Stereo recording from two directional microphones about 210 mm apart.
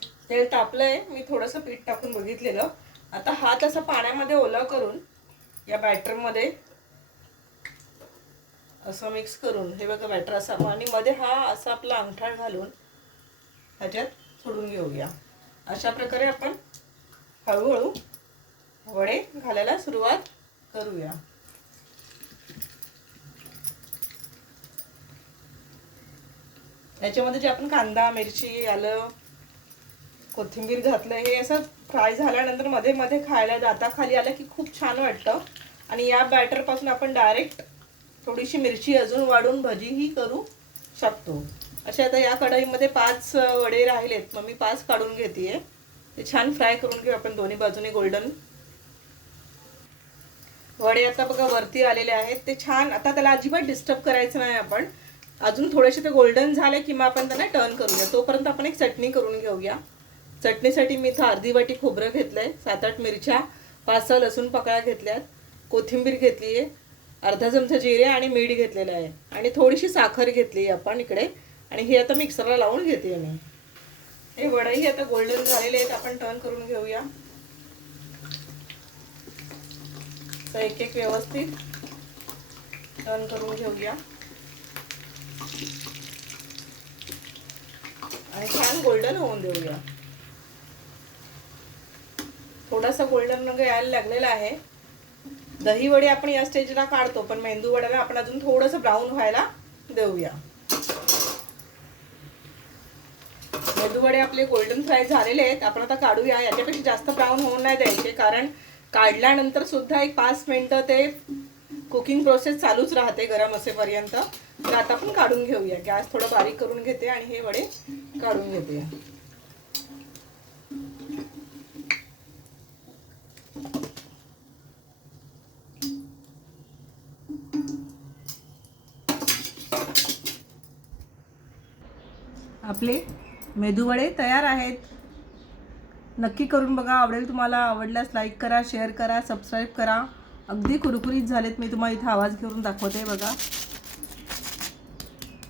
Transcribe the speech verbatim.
तेल तापलंय, मी थोडंसं पीठ टाकून बघितलेलं. आता हात असा पाण्यामध्ये ओला करून या बॅटरमध्ये असं मिक्स करून, हे बघा बॅटर असं, आणि मध्ये हा असा आपला अंगठा घालून ह्याच्यात सोडून घेऊया. अशा प्रकारे आपण हळूहळू वडे घालायला सुरुवात करूया. याच्यामध्ये जे आपण कांदा, मिरची, आलं, कोथिंबीर घातलं, हे असं फ्राय झाल्यानंतर मध्ये मध्ये खायला दाताखाली आलं की खूप छान वाटतं. आणि या बॅटरपासून आपण डायरेक्ट थोडीशी मिरची अजून वाढून भजीही करू शकतो. अशा आता या कढईमध्ये पाच वडे राहिलेत, मग मी पाच काढून घेते. ते छान फ्राय करून घेऊ आपण दोन्ही बाजूने गोल्डन. वडे आता बघा वरती आलेले आहेत, ते छान. आता त्याला अजिबात डिस्टर्ब करायचं नाही आपण. अजून थोडेसे ते गोल्डन झाले की मग आपण त्यांना टर्न करूया. तोपर्यंत आपण एक चटणी करून घेऊया. चटणीसाठी मी इथं अर्धी वाटी खोबरं घेतलंय, सात आठ मिरच्या, पाच सहा लसूण पाकळ्या घेतल्यात, कोथिंबीर घेतली आहे, अर्धा चमचा जिरे आणि मीठ घेतलेलं आहे, आणि थोडीशी साखर घेतली आहे आपण इकडे. आणि हे आता मिक्सरला लावून घेते मी. हे वडेही आता गोल्डन झालेले आहेत, आपण टर्न करून घेऊया. तर एक एक व्यवस्थित टर्न करून घेऊया आणि छान गोल्डन होऊन देऊया. थोडासा गोल्डन रंग यायला लागलेला आहे. दही वडे आपण या स्टेजला काढतो, पण मेंदू वड्याला आपण अजून थोडंसं ब्राऊन व्हायला देऊया. मेंदू वडे आपले गोल्डन फ्राय झालेले आहेत, आपण आता काढूया. याच्यापेक्षा जास्त ब्राऊन होऊन नाही द्यायचे, कारण काढल्यानंतर सुद्धा एक पाच मिनिटं ते कुकिंग प्रोसेस चालूच राहते गरम असेपर्यंत. तर आता आपण काढून घेऊया. गॅस थोडा बारीक करून घेते आणि हे वडे काढून घेते. आपले मेदूवडे तयार आहेत. नक्की करून बघा, आवडेल तुम्हाला. आवडल्यास लाईक करा, शेअर करा, सबस्क्राईब करा. अगदी कुरकुरीत झालेत. मी तुम्हाला इथं आवाज घेऊन दाखवते बघा.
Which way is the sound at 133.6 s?
10° left (ahead or behind).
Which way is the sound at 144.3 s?
10° left (ahead or behind).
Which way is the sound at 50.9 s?
45° right (ahead or behind).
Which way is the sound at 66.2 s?
45° right (ahead or behind).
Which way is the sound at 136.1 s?
10° left (ahead or behind).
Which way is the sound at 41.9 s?
45° right (ahead or behind).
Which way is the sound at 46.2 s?
40° right (ahead or behind).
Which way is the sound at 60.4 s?
40° right (ahead or behind).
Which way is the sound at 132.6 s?
10° left (ahead or behind).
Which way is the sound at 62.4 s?
40° right (ahead or behind).